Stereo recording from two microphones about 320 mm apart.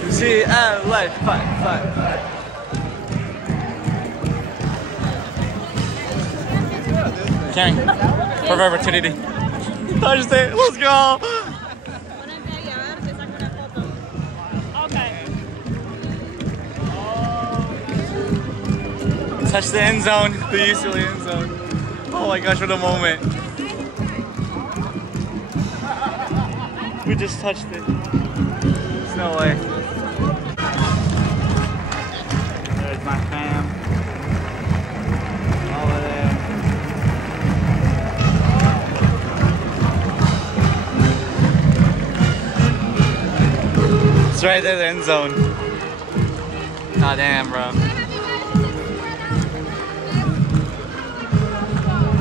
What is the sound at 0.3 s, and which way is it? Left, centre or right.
Speech, centre.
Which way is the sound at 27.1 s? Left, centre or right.
Centre.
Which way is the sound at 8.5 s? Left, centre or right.
Centre.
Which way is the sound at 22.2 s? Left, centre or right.
Centre.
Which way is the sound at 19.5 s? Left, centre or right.
Centre.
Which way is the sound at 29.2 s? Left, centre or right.
Centre.